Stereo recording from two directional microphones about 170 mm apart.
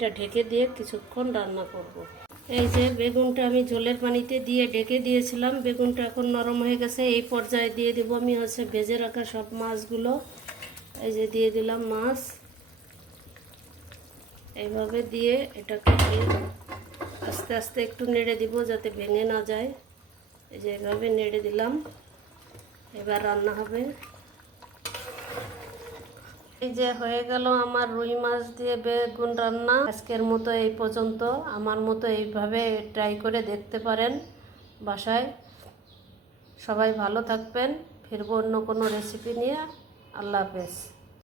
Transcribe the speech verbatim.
এটা ঢেকে দিয়ে কিছুক্ষণ রান্না করব। এই যে বেগুনটা আমি ঝোলের পানিতে দিয়ে ঢেকে দিয়েছিলাম, বেগুনটা এখন নরম হয়ে গেছে। এই পর্যায়ে দিয়ে দেবো আমি হচ্ছে ভেজে রাখা সব মাছগুলো। এই যে দিয়ে দিলাম মাছ, এইভাবে দিয়ে এটাকে আস্তে আস্তে একটু নেড়ে দিব যাতে ভেঙে না যায়। এই যে এইভাবে নেড়ে দিলাম, এবার রান্না হবে। এই যে হয়ে গেল আমার রুই মাছ দিয়ে বেগুন রান্না। আজকের মতো এই পর্যন্ত। আমার মতো এইভাবে ট্রাই করে দেখতে পারেন বাসায়। সবাই ভালো থাকবেন, ফিরবো অন্য কোনো রেসিপি নিয়ে। আল্লাহ হাফেজ।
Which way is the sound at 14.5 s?
55° right (ahead or behind).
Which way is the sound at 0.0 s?
40° right (ahead or behind).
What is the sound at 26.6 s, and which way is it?
Speech, 15° right (ahead or behind).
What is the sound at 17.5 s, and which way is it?
Speech, 50° right (ahead or behind).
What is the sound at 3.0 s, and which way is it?
Speech, 45° right (ahead or behind).